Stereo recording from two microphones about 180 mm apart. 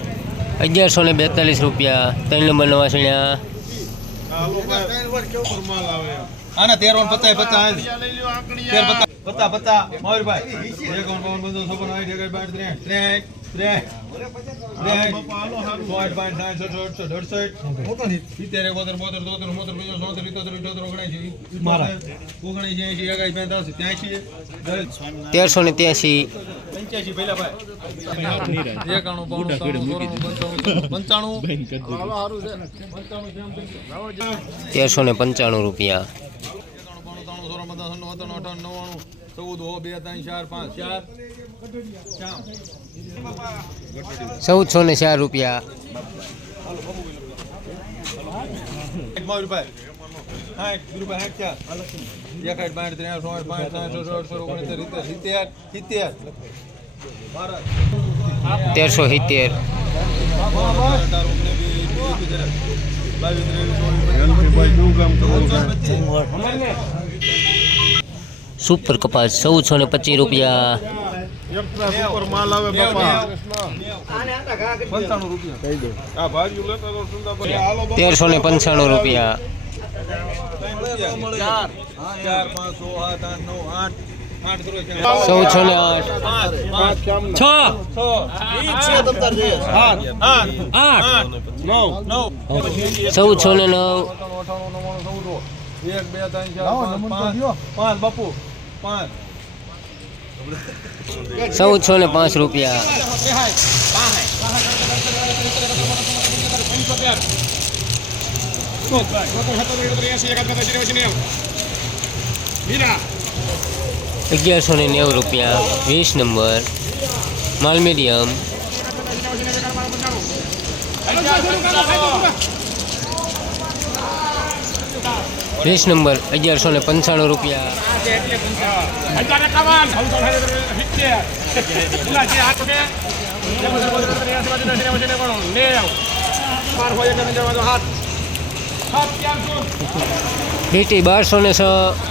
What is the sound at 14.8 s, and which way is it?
Speech, 45° right (ahead or behind).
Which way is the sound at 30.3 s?
50° right (ahead or behind).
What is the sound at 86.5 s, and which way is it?
Speech, 45° right (ahead or behind).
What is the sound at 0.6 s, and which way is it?
Speech, 20° left (ahead or behind).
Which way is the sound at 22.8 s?
75° right (ahead or behind).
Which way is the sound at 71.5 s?
20° right (ahead or behind).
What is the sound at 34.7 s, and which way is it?
A man's voice, 15° left (ahead or behind).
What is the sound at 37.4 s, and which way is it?
A man's voice, 10° left (ahead or behind).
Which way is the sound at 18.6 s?
60° right (ahead or behind).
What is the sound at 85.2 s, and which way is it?
Speech, 25° left (ahead or behind).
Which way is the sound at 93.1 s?
25° left (ahead or behind).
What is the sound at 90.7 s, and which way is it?
Speech, 50° right (ahead or behind).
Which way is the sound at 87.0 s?
65° right (ahead or behind).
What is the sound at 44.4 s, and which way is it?
Speech, 20° left (ahead or behind).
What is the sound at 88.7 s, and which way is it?
Speech, 30° right (ahead or behind).